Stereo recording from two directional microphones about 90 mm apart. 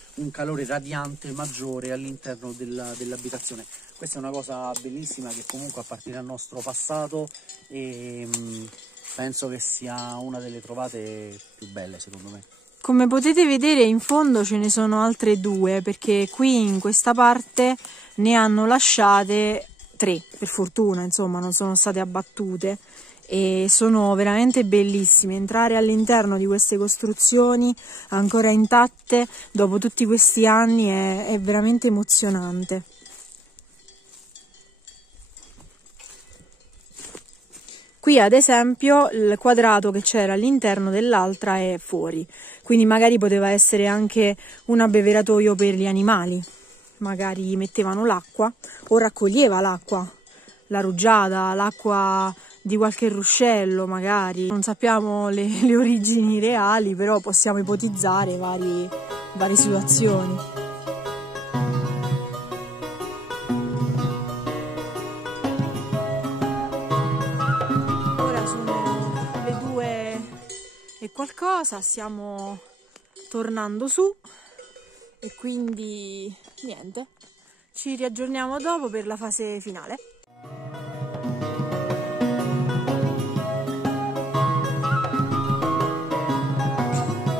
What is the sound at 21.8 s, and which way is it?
Speech, 15° left (ahead or behind).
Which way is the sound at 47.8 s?
25° left (ahead or behind).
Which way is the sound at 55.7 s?
20° left (ahead or behind).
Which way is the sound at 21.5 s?
25° left (ahead or behind).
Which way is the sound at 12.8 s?
10° left (ahead or behind).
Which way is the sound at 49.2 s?
45° left (ahead or behind).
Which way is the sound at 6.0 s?
25° right (ahead or behind).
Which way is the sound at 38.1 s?
15° left (ahead or behind).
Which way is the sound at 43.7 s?
15° left (ahead or behind).